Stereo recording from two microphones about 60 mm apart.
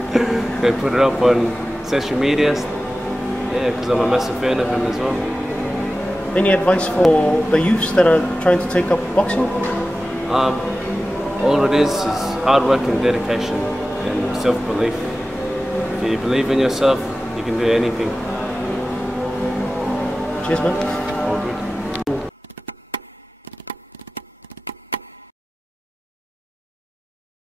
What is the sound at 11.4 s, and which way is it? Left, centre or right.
A man's voice, centre.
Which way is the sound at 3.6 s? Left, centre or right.
Centre.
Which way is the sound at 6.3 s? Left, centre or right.
Left.